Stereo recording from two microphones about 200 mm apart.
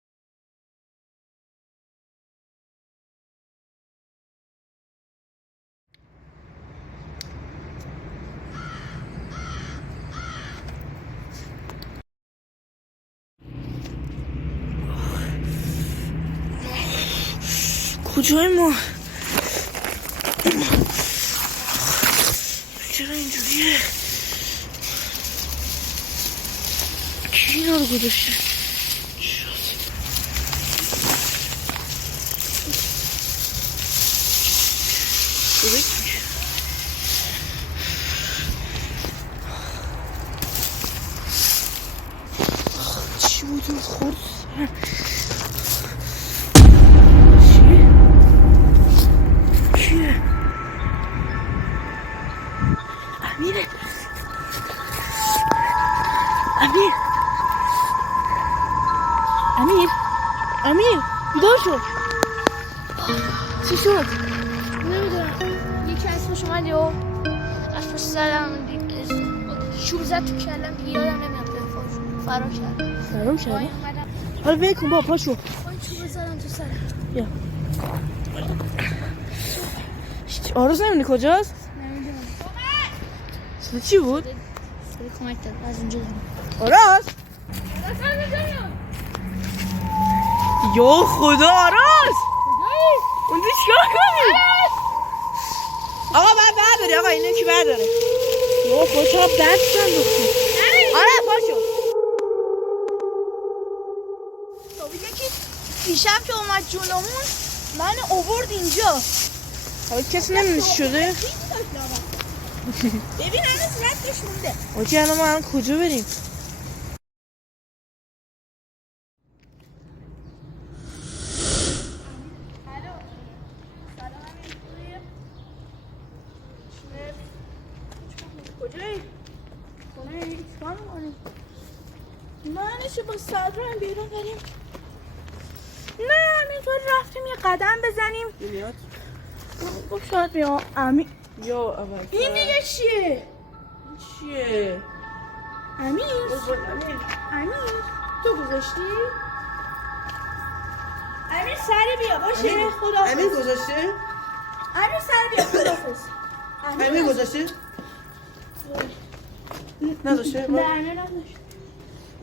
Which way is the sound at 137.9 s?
Centre (ahead or behind).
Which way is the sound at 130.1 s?
15° left (ahead or behind).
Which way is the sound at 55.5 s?
Centre (ahead or behind).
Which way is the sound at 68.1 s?
5° right (ahead or behind).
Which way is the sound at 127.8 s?
5° left (ahead or behind).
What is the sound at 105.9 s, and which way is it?
Speech, 5° right (ahead or behind).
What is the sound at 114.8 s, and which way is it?
Speech, 15° right (ahead or behind).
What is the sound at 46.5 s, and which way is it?
Artillery fire, centre (ahead or behind).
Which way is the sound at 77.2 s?
Centre (ahead or behind).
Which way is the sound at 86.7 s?
15° right (ahead or behind).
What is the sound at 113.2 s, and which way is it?
Speech, 55° left (ahead or behind).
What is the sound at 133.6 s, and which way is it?
Speech, 35° left (ahead or behind).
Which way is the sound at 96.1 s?
35° right (ahead or behind).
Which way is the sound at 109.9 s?
15° right (ahead or behind).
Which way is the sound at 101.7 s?
Centre (ahead or behind).